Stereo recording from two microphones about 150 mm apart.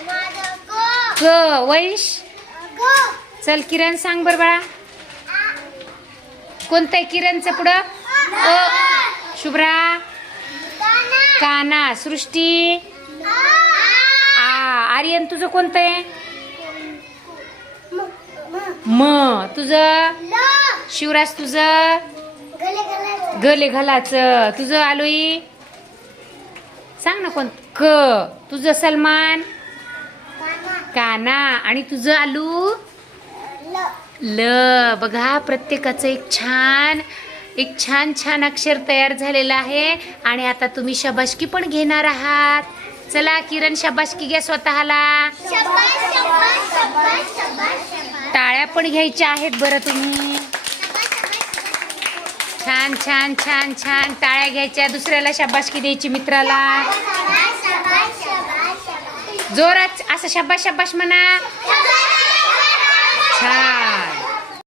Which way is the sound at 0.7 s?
Centre (ahead or behind).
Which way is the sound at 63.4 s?
Centre (ahead or behind).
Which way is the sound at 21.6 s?
Centre (ahead or behind).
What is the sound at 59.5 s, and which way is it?
Speech, centre (ahead or behind).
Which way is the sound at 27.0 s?
10° right (ahead or behind).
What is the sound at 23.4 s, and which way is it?
A woman's voice, centre (ahead or behind).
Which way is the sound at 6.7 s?
Centre (ahead or behind).